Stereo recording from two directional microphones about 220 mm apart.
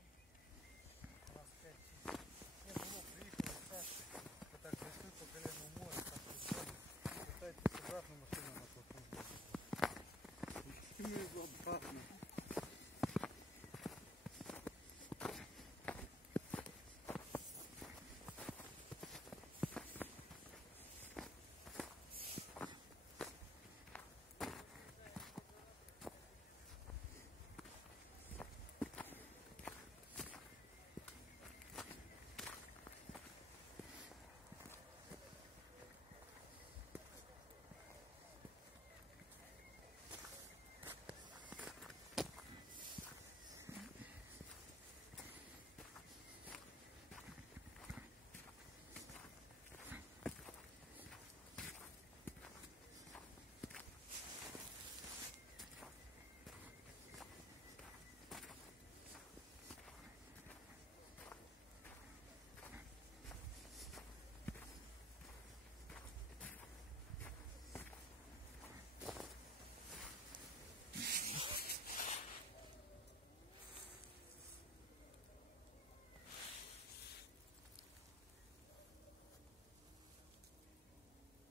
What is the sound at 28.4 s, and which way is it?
Walk, 5° left (ahead or behind).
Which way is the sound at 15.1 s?
5° left (ahead or behind).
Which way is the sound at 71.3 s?
25° right (ahead or behind).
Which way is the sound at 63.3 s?
Centre (ahead or behind).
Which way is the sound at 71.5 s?
45° left (ahead or behind).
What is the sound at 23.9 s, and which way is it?
Walk, centre (ahead or behind).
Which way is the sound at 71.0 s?
40° right (ahead or behind).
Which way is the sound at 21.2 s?
Centre (ahead or behind).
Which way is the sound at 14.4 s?
5° left (ahead or behind).